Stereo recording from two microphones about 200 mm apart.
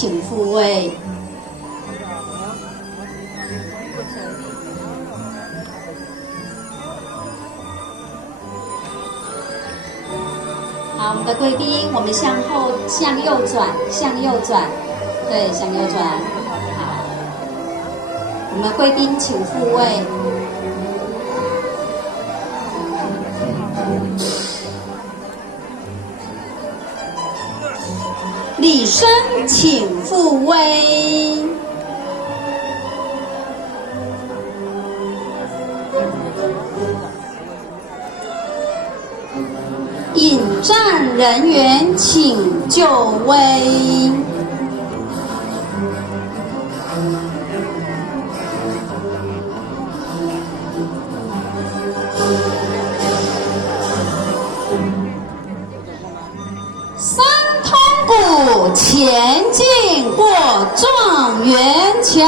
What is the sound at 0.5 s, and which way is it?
A woman's voice, 30° right (ahead or behind).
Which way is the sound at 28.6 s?
30° right (ahead or behind).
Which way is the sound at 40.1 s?
25° right (ahead or behind).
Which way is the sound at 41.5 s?
20° right (ahead or behind).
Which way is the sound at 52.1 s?
25° right (ahead or behind).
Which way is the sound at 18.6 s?
15° right (ahead or behind).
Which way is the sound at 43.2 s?
20° right (ahead or behind).